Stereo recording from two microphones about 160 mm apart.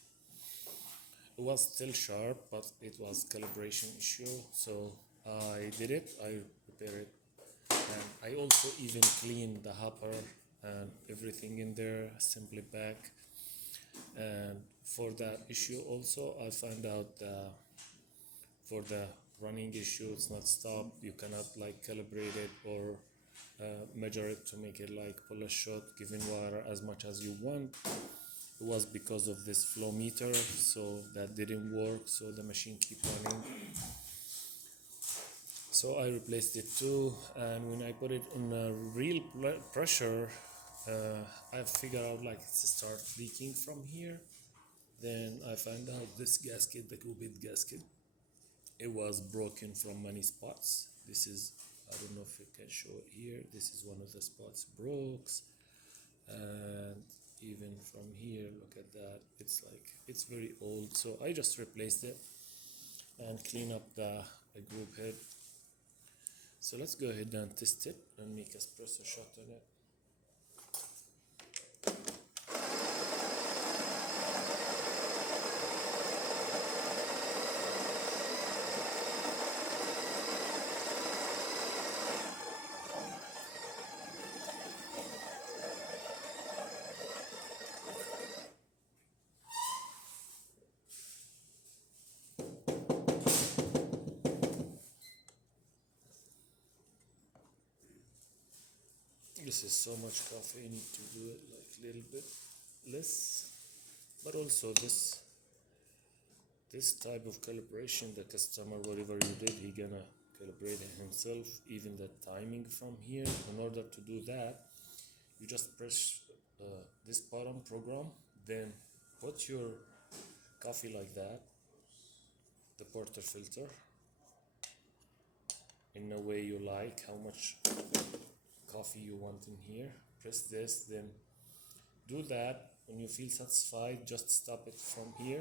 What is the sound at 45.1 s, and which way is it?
Speech, 90° right.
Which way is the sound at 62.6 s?
40° right (ahead or behind).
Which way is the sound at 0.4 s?
80° right.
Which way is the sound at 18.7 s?
85° right.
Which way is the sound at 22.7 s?
90° right.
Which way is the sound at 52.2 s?
60° right (ahead or behind).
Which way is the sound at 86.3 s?
5° right (ahead or behind).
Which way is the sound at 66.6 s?
85° right.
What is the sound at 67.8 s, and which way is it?
Speech, 75° right (ahead or behind).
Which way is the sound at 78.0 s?
10° right (ahead or behind).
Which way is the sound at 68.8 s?
50° right (ahead or behind).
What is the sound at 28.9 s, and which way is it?
Speech, 65° right (ahead or behind).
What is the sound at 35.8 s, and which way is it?
Speech, 80° right.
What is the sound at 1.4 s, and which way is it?
Speech, 75° right (ahead or behind).